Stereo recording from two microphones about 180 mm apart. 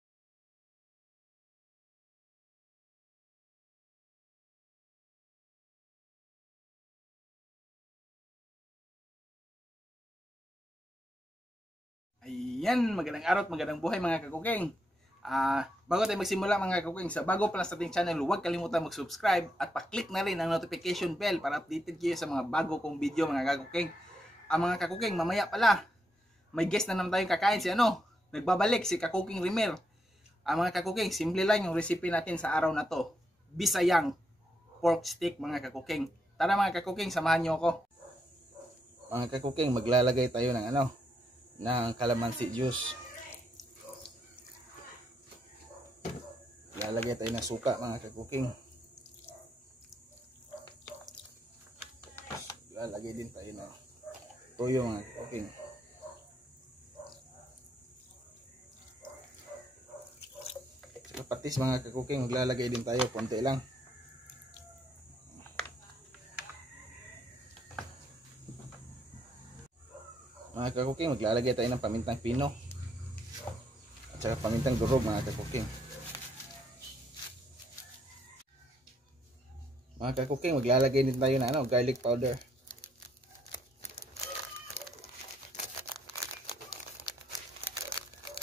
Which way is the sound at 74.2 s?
20° right (ahead or behind).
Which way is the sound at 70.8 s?
25° right (ahead or behind).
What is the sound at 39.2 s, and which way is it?
Speech, 25° right (ahead or behind).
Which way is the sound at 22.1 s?
Centre (ahead or behind).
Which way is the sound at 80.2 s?
35° right (ahead or behind).